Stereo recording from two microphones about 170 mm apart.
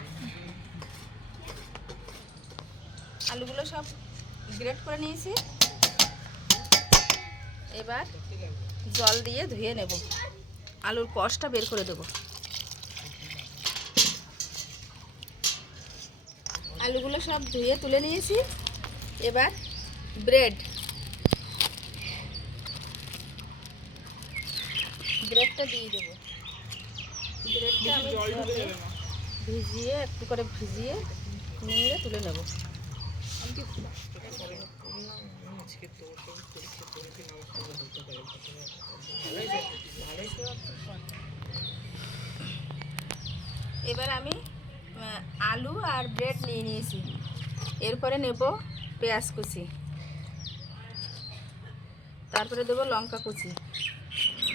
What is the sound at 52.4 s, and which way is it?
A woman's voice, 15° left (ahead or behind).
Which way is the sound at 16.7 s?
35° left (ahead or behind).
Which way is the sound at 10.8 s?
5° left (ahead or behind).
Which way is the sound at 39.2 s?
70° left (ahead or behind).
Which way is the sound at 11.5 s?
10° left (ahead or behind).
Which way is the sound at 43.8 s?
5° left (ahead or behind).